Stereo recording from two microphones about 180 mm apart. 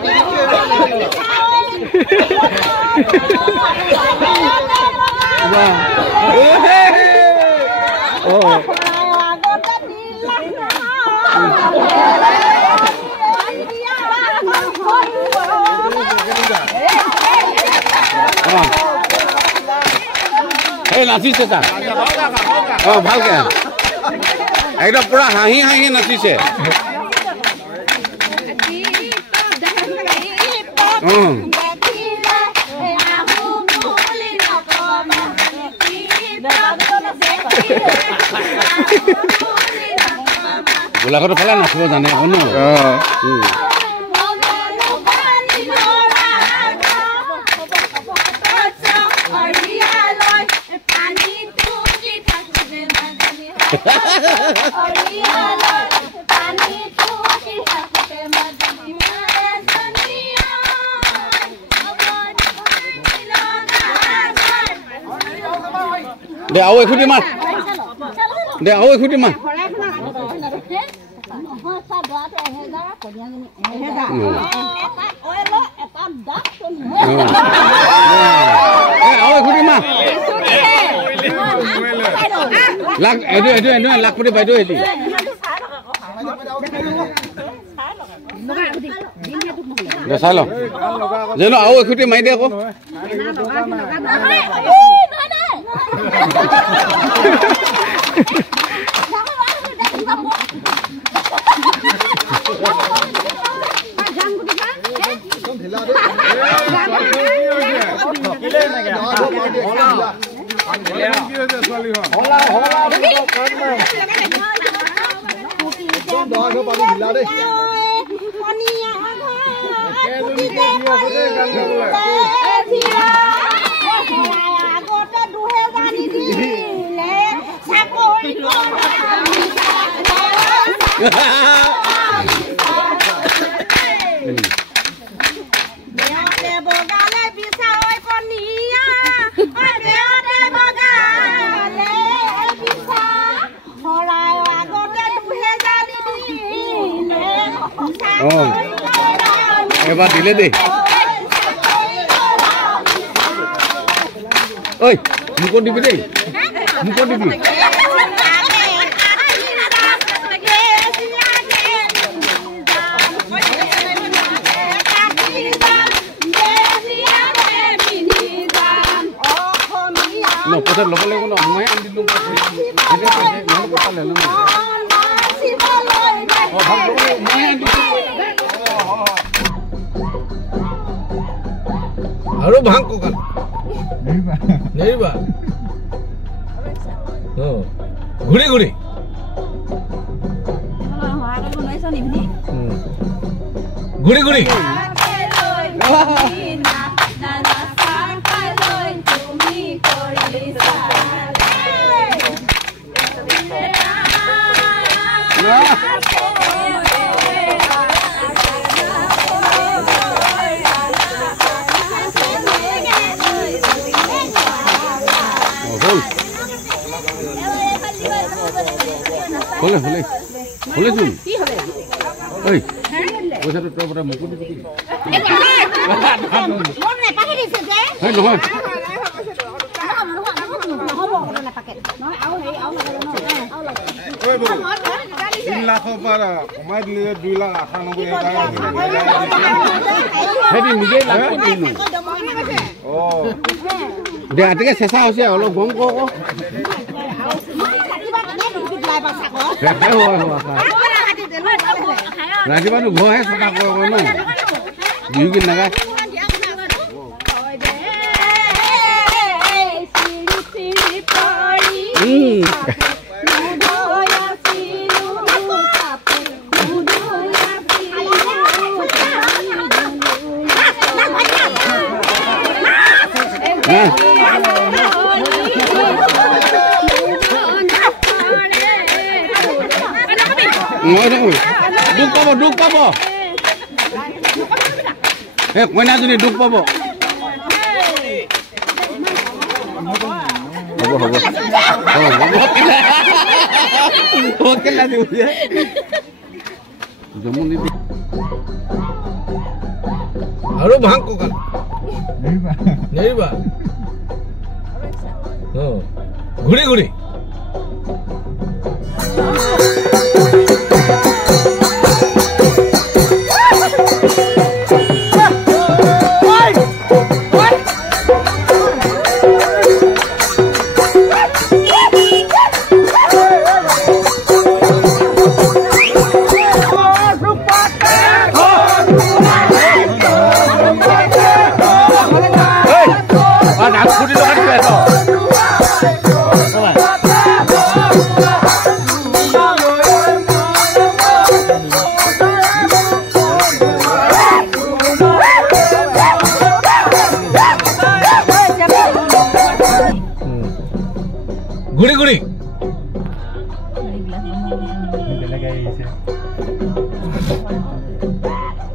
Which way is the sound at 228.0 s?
55° right (ahead or behind).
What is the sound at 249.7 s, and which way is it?
Speech, 30° right (ahead or behind).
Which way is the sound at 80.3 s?
35° right (ahead or behind).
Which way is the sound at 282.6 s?
75° right (ahead or behind).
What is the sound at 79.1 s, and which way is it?
Chatter, 70° right (ahead or behind).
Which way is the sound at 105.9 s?
40° right (ahead or behind).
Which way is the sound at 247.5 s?
25° right (ahead or behind).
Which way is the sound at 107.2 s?
55° right (ahead or behind).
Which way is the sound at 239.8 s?
20° right (ahead or behind).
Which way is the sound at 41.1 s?
45° right (ahead or behind).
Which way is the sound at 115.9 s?
35° right (ahead or behind).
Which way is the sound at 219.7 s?
60° right (ahead or behind).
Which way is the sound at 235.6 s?
70° right (ahead or behind).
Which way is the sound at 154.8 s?
55° right (ahead or behind).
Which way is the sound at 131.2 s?
70° right (ahead or behind).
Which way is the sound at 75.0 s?
50° right (ahead or behind).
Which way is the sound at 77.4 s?
50° right (ahead or behind).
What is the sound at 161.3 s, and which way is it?
Music, 65° right (ahead or behind).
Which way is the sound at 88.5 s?
60° right (ahead or behind).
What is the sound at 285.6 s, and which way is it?
Speech, 75° right (ahead or behind).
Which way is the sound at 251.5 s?
50° right (ahead or behind).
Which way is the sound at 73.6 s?
25° right (ahead or behind).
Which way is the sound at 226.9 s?
35° right (ahead or behind).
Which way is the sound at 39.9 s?
65° right (ahead or behind).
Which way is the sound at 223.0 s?
50° right (ahead or behind).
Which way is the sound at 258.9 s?
15° right (ahead or behind).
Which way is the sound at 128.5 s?
35° right (ahead or behind).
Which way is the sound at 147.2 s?
30° right (ahead or behind).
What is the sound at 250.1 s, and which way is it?
Speech, 45° right (ahead or behind).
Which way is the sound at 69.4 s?
55° right (ahead or behind).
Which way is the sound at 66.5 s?
45° right (ahead or behind).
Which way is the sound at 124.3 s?
40° right (ahead or behind).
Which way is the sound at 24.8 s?
25° right (ahead or behind).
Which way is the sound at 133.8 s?
65° right (ahead or behind).